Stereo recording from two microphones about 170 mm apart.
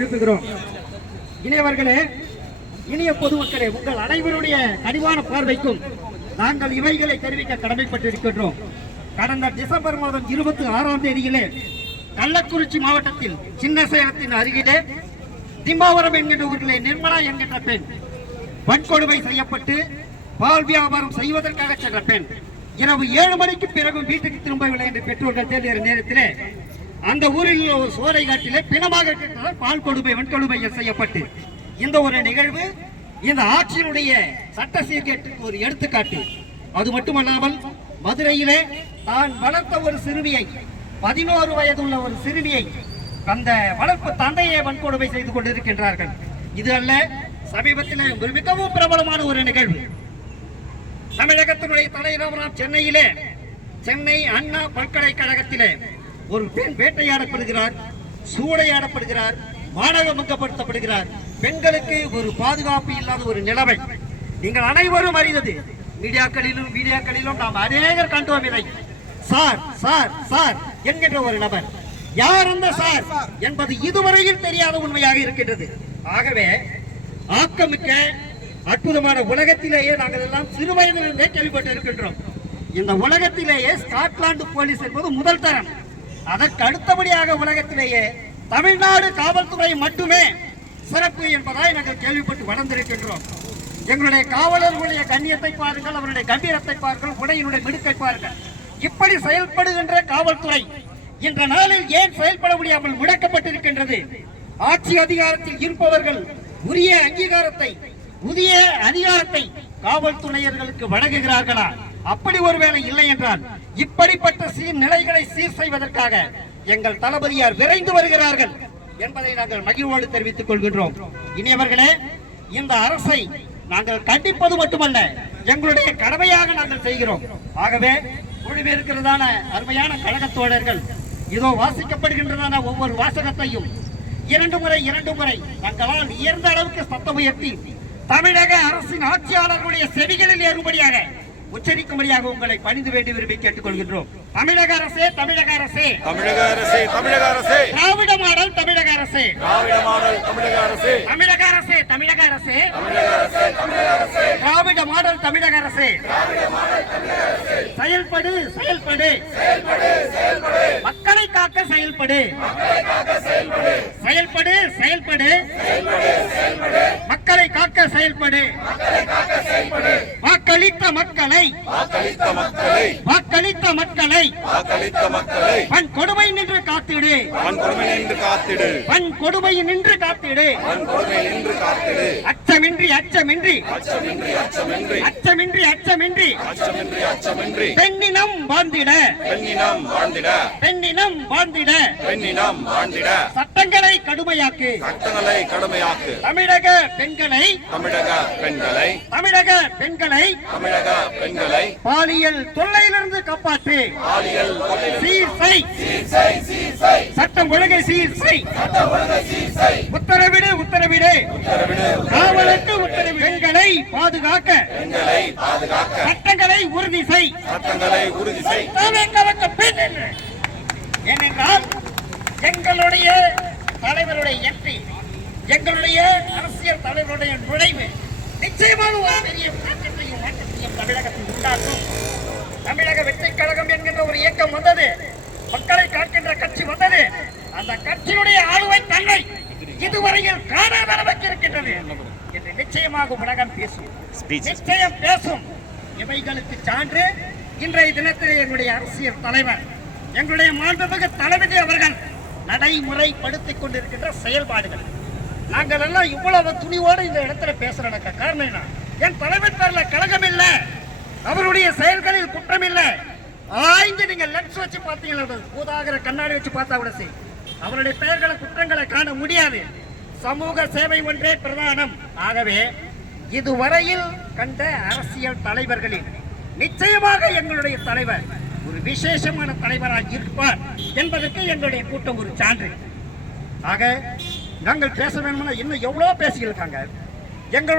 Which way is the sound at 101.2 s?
45° right (ahead or behind).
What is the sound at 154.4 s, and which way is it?
A man's voice, 25° right (ahead or behind).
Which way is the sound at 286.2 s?
20° right (ahead or behind).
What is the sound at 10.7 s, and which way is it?
A man's voice, 35° right (ahead or behind).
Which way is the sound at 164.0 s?
55° right (ahead or behind).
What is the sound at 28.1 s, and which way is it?
A man's voice, 25° right (ahead or behind).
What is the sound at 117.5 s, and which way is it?
A man's voice, 40° right (ahead or behind).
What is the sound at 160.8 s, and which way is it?
A man's voice, 35° right (ahead or behind).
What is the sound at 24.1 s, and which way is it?
A man's voice, 30° right (ahead or behind).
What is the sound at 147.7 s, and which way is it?
A man's voice, 35° right (ahead or behind).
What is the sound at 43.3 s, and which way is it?
Speech, 5° left (ahead or behind).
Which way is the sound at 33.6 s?
25° right (ahead or behind).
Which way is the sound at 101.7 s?
30° right (ahead or behind).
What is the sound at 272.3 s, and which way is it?
Speech, 30° right (ahead or behind).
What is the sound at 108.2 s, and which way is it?
A man's voice, 25° right (ahead or behind).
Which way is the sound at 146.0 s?
Centre (ahead or behind).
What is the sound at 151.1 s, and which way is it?
A man's voice, 50° right (ahead or behind).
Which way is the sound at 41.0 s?
30° right (ahead or behind).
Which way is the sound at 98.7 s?
15° right (ahead or behind).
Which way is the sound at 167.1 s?
45° right (ahead or behind).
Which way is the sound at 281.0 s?
10° right (ahead or behind).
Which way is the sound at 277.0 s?
15° right (ahead or behind).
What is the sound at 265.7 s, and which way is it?
A man's voice, centre (ahead or behind).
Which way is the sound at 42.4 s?
10° right (ahead or behind).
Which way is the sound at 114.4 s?
20° right (ahead or behind).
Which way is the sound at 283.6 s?
5° right (ahead or behind).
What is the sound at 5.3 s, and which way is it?
Speech, 30° right (ahead or behind).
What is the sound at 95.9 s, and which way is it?
Speech, 5° left (ahead or behind).